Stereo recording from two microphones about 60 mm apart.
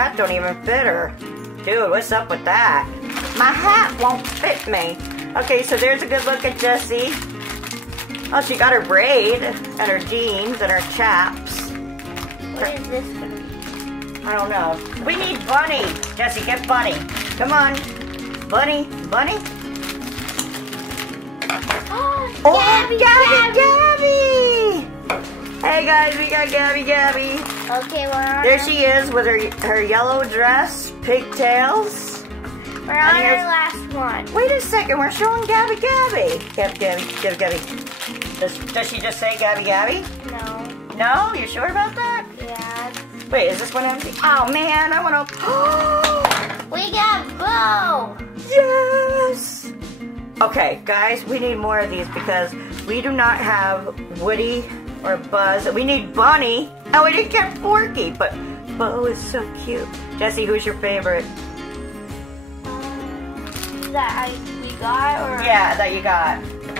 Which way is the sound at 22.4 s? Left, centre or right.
Right.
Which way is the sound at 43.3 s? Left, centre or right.
Right.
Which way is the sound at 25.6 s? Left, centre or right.
Right.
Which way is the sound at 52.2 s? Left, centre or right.
Right.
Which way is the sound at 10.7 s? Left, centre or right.
Right.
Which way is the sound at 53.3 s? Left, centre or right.
Right.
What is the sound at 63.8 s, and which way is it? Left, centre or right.
Music, left.